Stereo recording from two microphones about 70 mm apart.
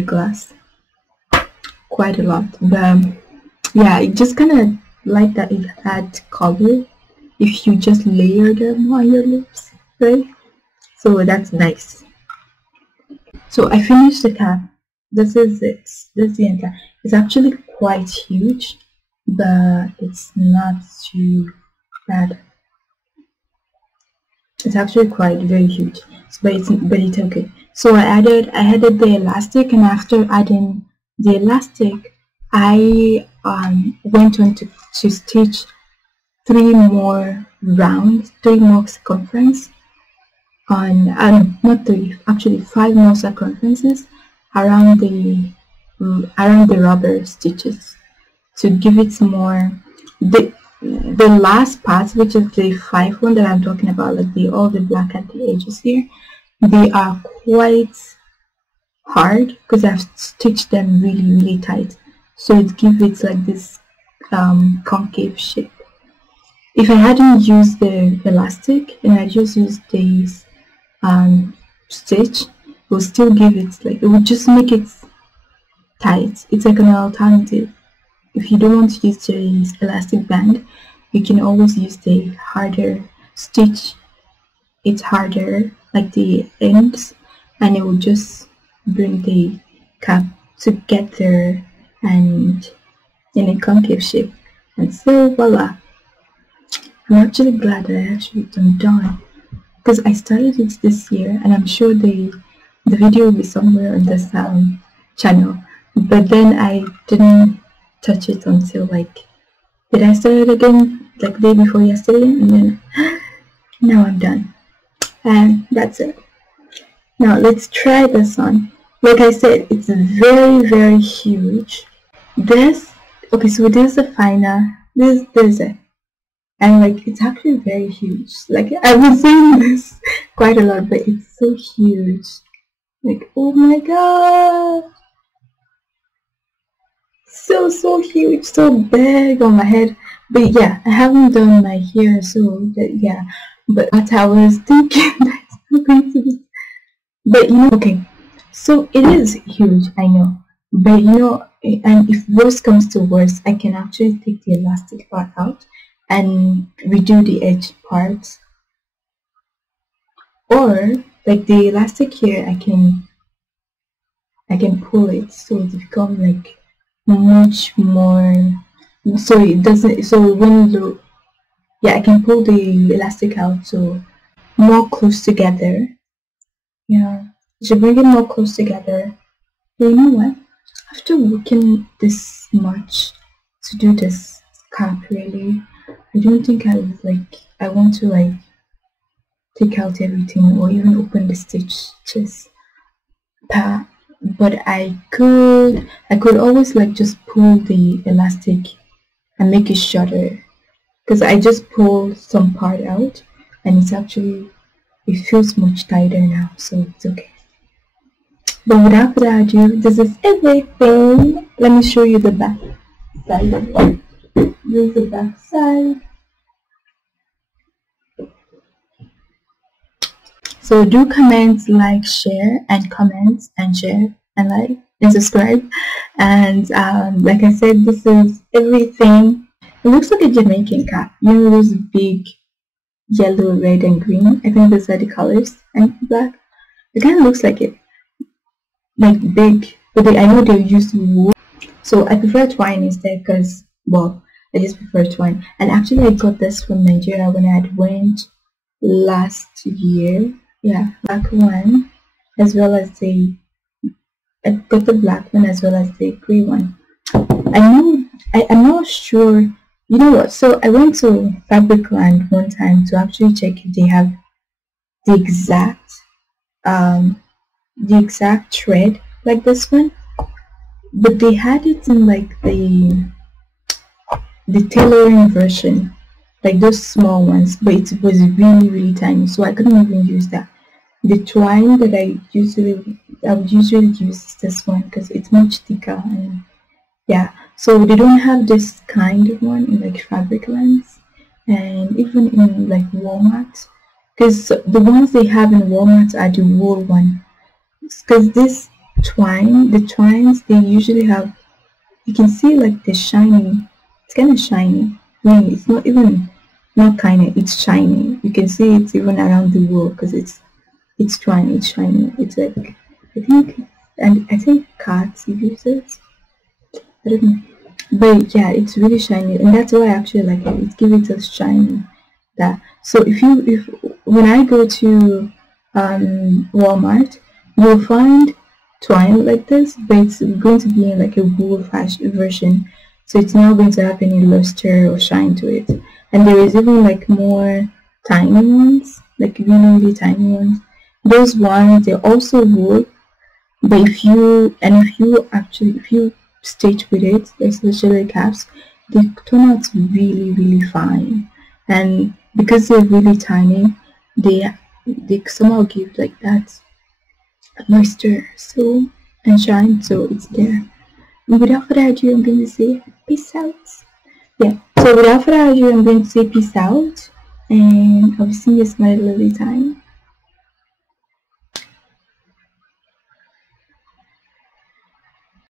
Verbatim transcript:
glass quite a lot, but yeah, I just kind of like that it had color if you just layer them on your lips, right? So that's nice. So I finished the cap. This is it. This is the entire. It's actually quite huge, but it's not too bad. It's actually quite very huge, but it's but it's okay. So I added I added the elastic, and after adding the elastic, I um went on to to stitch three more rounds, three more circumference on um not three, actually five more circumferences around the around the rubber stitches to give it some more. The the last part, which is the five one that I'm talking about, like the all the black at the edges here, they are quite hard because I've stitched them really really tight, so it gives it like this um, concave shape. If I hadn't used the elastic and I just used this um, stitch, it would still give it like, it would just make it tight. It's like an alternative. If you don't want to use the elastic band, you can always use the harder stitch. It's harder, like the ends, and it will just bring the cap together and in a concave shape. And so voila. I'm actually glad that I actually am done, because I started it this year, and I'm sure the the video will be somewhere on this um, channel. But then I didn't touch it until like, did I start it again like the day before yesterday, and then now I'm done, and that's it. Now let's try this on. Like I said, it's very very huge. This, okay, so this is the final, this this is it, and like it's actually very huge. Like I've been saying this quite a lot, but it's so huge. Like, oh my god, so so huge, so big on my head. But yeah, I haven't done my hair, so that, yeah, but what I was thinking that it's not going to be, but you know, okay, so it is huge, I know, but you know, and if worst comes to worst, I can actually take the elastic part out and redo the edge part, or like the elastic here, I can I can pull it so it becomes like much more, so it doesn't, so when you, yeah, I can pull the elastic out so more close together. Yeah, you should bring it more close together. But you know what, after working this much to do this cap, really, I don't think I would like, I want to like take out everything or even open the stitches. But I could I could always like just pull the elastic and make it shorter, because I just pulled some part out and it's actually, it feels much tighter now, so it's okay. But without further ado, this is everything. Let me show you the back side of it. This is the back side. So do comment, like, share, and comment, and share, and like, and subscribe. And um, like I said, this is everything. It looks like a Jamaican cap. You know those big yellow, red, and green? I think those are the colors, and black. It kind of looks like it, like big. But they, I know they use wool, so I prefer twine instead, because, well, I just prefer twine. And actually I got this from Nigeria when I had went last year. Yeah, black one, as well as the, I got the black one as well as the grey one. I know, I, I'm not sure, you know what, so I went to Fabricland one time to actually check if they have the exact, um, the exact thread like this one, but they had it in like the, the tailoring version, like those small ones, but it was really really tiny, so I couldn't even use that. The twine that I usually I would usually use is this one because it's much thicker, and yeah, so they don't have this kind of one in like Fabricland and even in like Walmart, because the ones they have in Walmart are the wool one, because this twine, the twines they usually have, you can see like the shiny, it's kind of shiny. I mean, it's not even not kind of, it's shiny. You can see it's even around the wool because it's it's twine, it's shiny. It's like, I think, and I think cats use it. I don't know, but yeah, it's really shiny, and that's why I actually like it. It gives it a shine. That so if you if when I go to um, Walmart, you'll find twine like this, but it's going to be in like a wool fashion version. So it's not going to have any luster or shine to it. And there is even like more tiny ones, like really really tiny ones. Those ones, they're also wool, but if you and if you actually if you stitch with it, especially caps, they turn out really really fine. And because they're really tiny, they they somehow give like that luster so and shine, so it's there. And without further ado, I'm going to say peace out. Yeah, so without further ado, I'm going to say peace out, and I'll be seeing you smile lovely time.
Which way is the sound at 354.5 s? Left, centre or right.
Right.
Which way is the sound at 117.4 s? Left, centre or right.
Centre.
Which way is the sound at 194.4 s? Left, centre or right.
Centre.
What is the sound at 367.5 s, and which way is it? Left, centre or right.
Speech, centre.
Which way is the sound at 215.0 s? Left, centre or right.
Right.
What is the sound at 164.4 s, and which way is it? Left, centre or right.
Speech, centre.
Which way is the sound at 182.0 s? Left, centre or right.
Centre.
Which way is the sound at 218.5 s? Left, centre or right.
Right.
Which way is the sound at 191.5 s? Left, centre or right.
Centre.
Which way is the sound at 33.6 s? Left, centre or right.
Right.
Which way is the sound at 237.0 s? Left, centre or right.
Centre.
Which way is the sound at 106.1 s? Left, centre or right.
Centre.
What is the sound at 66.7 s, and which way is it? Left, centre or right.
Speech, centre.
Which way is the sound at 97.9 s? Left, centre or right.
Centre.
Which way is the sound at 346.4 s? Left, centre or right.
Centre.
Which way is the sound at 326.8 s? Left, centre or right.
Centre.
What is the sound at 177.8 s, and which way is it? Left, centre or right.
Speech, centre.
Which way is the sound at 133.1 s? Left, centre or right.
Right.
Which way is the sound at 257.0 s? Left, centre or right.
Centre.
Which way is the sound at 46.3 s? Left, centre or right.
Centre.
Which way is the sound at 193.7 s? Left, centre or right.
Right.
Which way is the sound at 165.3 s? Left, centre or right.
Right.